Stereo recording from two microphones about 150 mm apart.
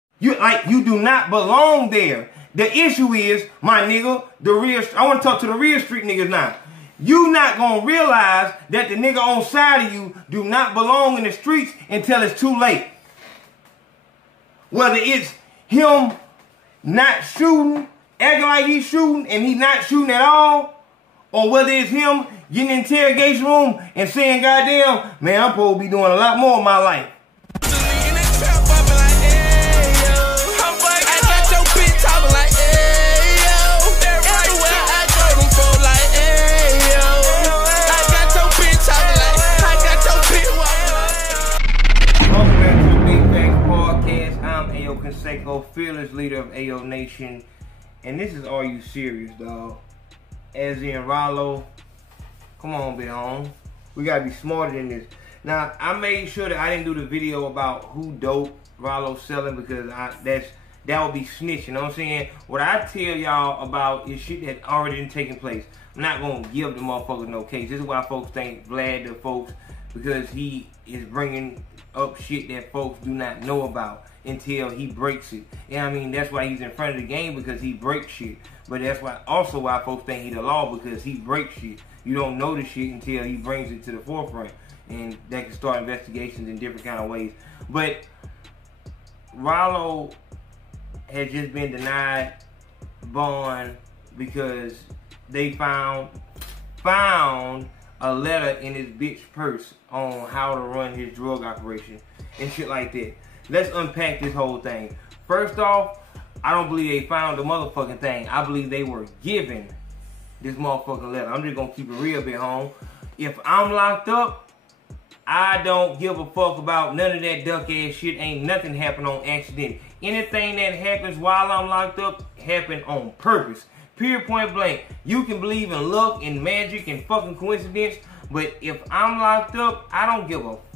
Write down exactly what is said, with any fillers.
You like you do not belong there. The issue is, my nigga, the real. I want to talk to the real street niggas now. You not gonna realize that the nigga on side of you do not belong in the streets until it's too late. Whether it's him not shooting, acting like he's shooting and he not shooting at all, or whether it's him getting in the interrogation room and saying, goddamn, man, I'm supposed to be doing a lot more in my life. Seiko, fearless leader of A O Nation, and this is Are You Serious, dog? As in Rollo, come on, be home. We gotta be smarter than this. Now, I made sure that I didn't do the video about who dope Rollo's selling because I, that's that would be snitching. You know what I'm saying? What I tell y'all about is shit that already been taking place. I'm not gonna give the motherfuckers no case. This is why folks think Vlad the folks, because he is bringing up shit that folks do not know about until he breaks it. And I mean, that's why he's in front of the game, because he breaks shit. But that's why also why folks think he the law, because he breaks shit. You don't know the shit until he brings it to the forefront. And that can start investigations in different kind of ways. But Rollo had just been denied bond because they found found a letter in his bitch purse on how to run his drug operation and shit like that. Let's unpack this whole thing. First off, I don't believe they found the motherfucking thing. I believe they were given this motherfucking letter. I'm just gonna keep it real, bit home. If I'm locked up, I don't give a fuck about none of that duck ass shit. Ain't nothing happen on accident. Anything that happens while I'm locked up happened on purpose. Period, point blank. You can believe in luck and magic and fucking coincidence, but if I'm locked up, I don't give a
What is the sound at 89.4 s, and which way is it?
Speech, 10° left (ahead or behind).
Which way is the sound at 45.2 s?
15° left (ahead or behind).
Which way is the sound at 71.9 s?
10° left (ahead or behind).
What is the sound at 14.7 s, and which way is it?
Speech, 5° left (ahead or behind).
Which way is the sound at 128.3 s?
5° left (ahead or behind).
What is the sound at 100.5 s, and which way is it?
Speech, centre (ahead or behind).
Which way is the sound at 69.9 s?
15° left (ahead or behind).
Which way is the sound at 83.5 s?
15° left (ahead or behind).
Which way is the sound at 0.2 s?
5° left (ahead or behind).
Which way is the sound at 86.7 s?
Centre (ahead or behind).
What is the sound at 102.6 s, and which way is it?
Speech, 10° left (ahead or behind).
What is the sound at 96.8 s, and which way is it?
Speech, 10° left (ahead or behind).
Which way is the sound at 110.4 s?
10° left (ahead or behind).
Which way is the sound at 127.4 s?
15° left (ahead or behind).